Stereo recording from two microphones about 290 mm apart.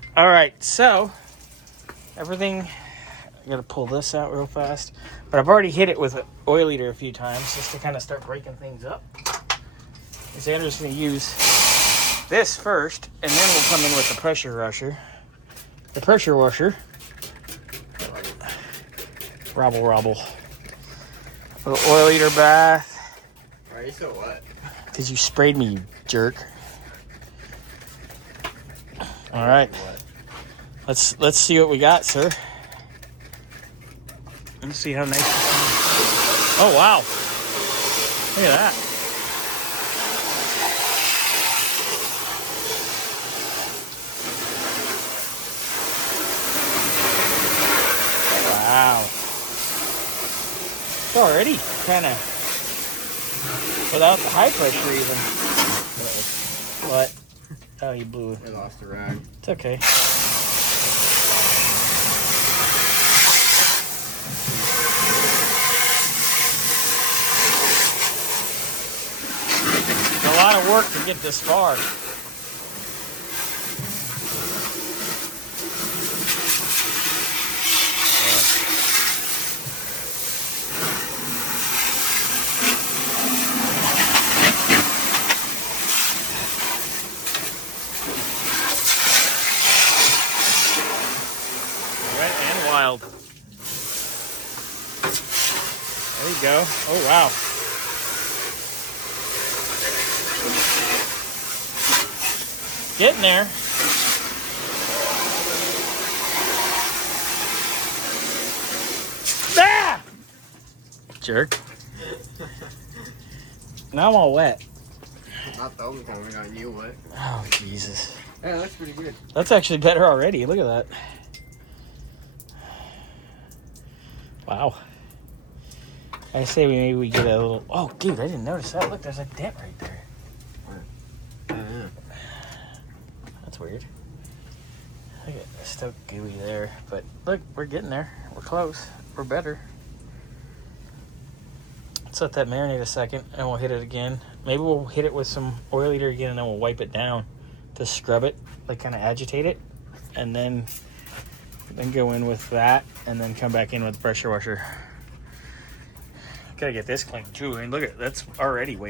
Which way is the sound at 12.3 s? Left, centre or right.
Centre.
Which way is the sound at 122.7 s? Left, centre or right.
Right.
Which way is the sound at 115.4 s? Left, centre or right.
Right.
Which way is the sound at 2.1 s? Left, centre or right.
Centre.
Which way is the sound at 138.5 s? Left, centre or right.
Centre.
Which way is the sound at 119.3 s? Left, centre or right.
Centre.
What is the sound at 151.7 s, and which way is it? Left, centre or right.
Speech, right.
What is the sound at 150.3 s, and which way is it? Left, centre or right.
Speech, right.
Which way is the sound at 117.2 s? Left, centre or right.
Centre.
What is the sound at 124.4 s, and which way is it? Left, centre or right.
Speech, right.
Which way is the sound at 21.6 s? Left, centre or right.
Centre.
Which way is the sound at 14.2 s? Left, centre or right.
Centre.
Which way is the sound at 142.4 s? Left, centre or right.
Centre.